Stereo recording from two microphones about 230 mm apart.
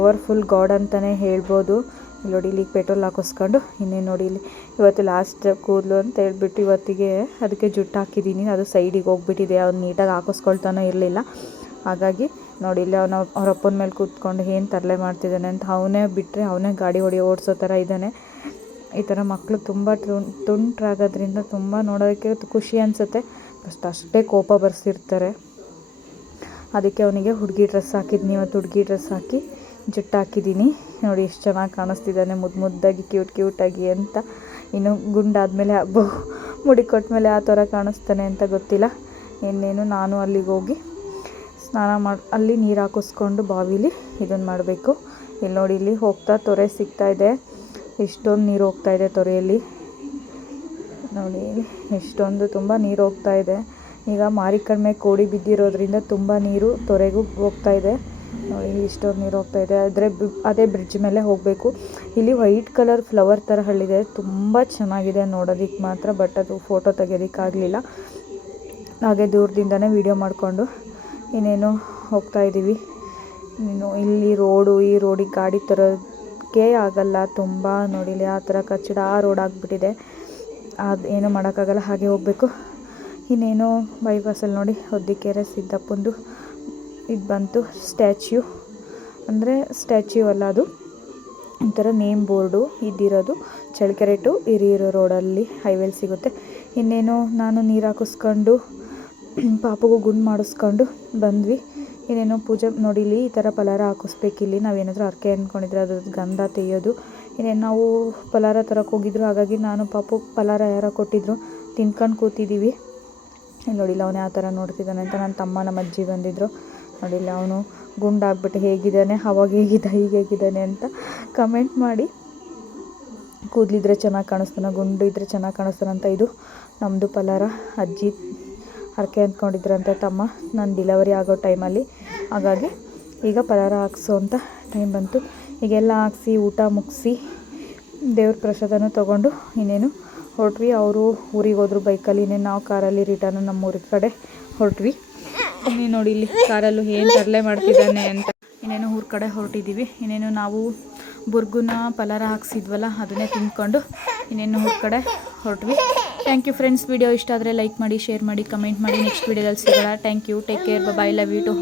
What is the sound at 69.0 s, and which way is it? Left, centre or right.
Speech, centre.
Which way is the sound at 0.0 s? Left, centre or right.
Centre.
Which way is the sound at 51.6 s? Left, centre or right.
Centre.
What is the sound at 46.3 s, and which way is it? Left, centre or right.
Speech, centre.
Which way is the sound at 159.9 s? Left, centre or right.
Centre.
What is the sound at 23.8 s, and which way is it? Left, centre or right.
Speech, centre.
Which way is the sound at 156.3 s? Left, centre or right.
Centre.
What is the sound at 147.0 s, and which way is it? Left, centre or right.
Speech, left.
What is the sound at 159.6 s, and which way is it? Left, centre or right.
A child's voice, left.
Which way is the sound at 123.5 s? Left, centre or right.
Centre.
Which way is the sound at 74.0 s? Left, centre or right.
Centre.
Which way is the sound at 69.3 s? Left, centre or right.
Centre.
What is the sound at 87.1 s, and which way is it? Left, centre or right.
Cricket, centre.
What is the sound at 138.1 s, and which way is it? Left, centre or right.
A woman's voice, centre.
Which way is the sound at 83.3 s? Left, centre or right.
Centre.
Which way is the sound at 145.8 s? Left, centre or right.
Centre.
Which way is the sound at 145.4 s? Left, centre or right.
Centre.